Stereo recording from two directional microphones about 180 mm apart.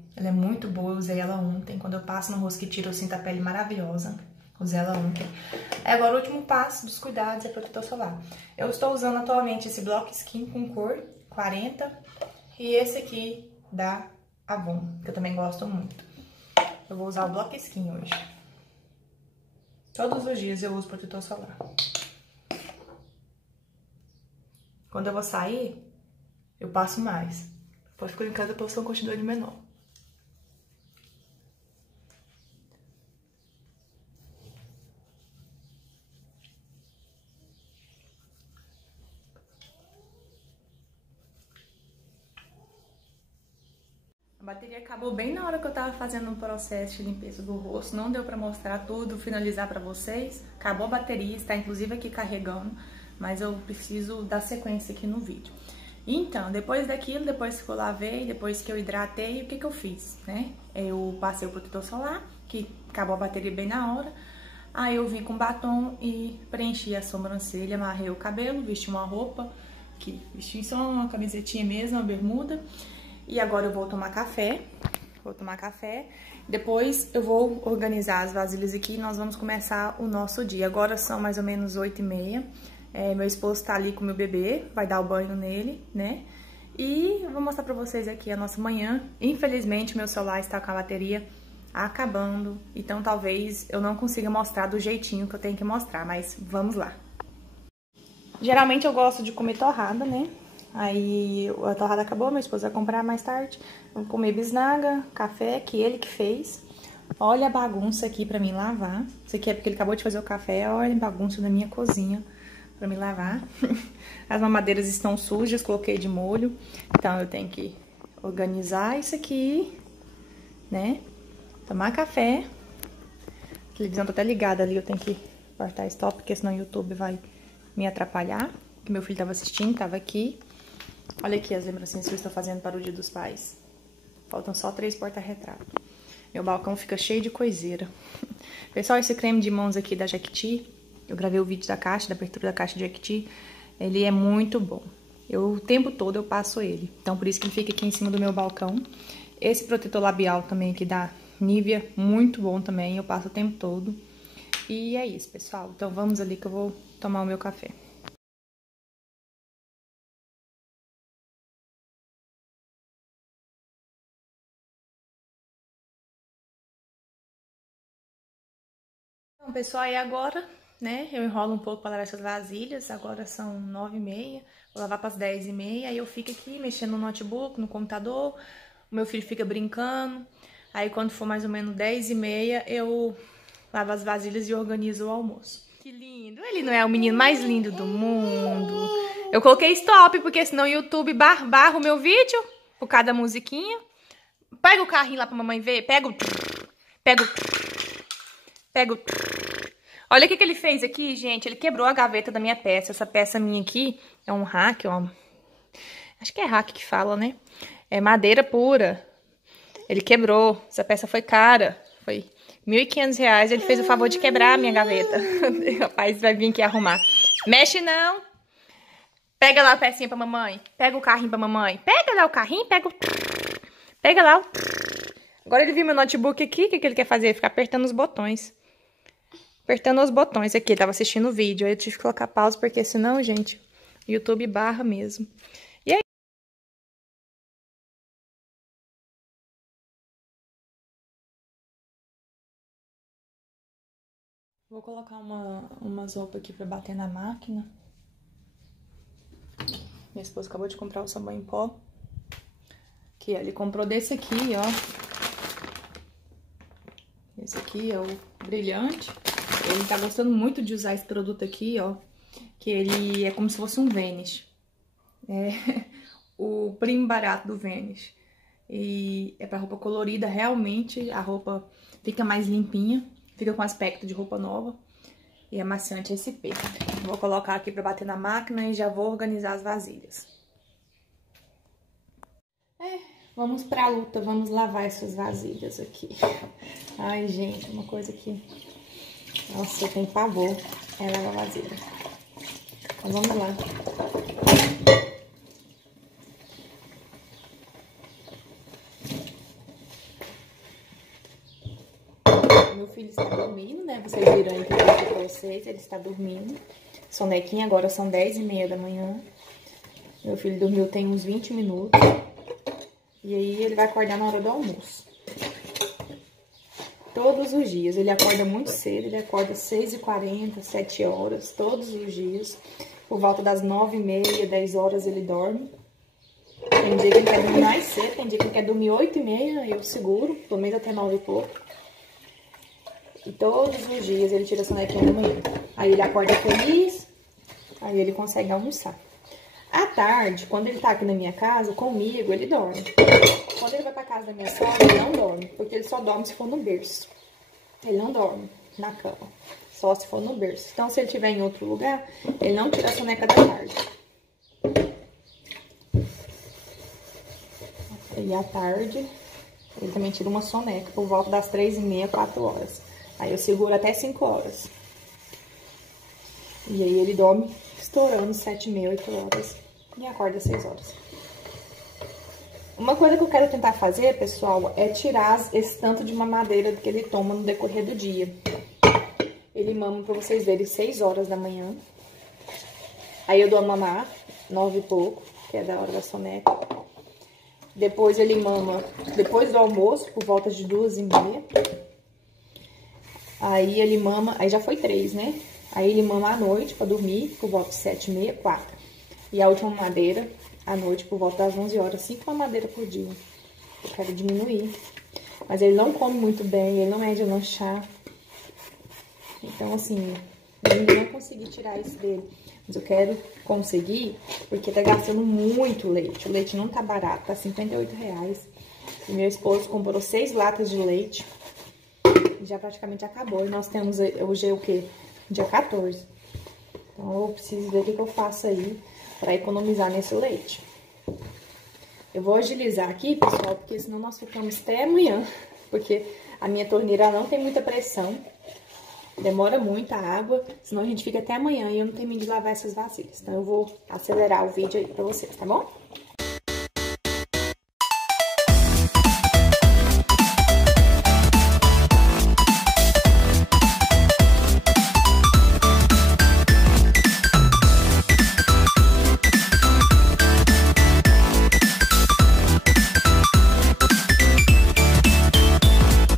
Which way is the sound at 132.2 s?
10° left (ahead or behind).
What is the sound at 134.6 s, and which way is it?
A woman's voice, 10° left (ahead or behind).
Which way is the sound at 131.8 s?
10° right (ahead or behind).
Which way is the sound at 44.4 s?
10° right (ahead or behind).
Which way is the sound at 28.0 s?
45° right (ahead or behind).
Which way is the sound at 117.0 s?
10° right (ahead or behind).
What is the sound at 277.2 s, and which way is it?
Speech, 10° right (ahead or behind).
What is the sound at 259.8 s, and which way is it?
Speech, 25° right (ahead or behind).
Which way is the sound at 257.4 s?
20° right (ahead or behind).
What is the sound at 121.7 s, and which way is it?
Speech, centre (ahead or behind).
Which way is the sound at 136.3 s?
Centre (ahead or behind).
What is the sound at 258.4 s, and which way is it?
Speech, 25° right (ahead or behind).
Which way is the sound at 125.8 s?
10° left (ahead or behind).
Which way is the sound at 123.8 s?
Centre (ahead or behind).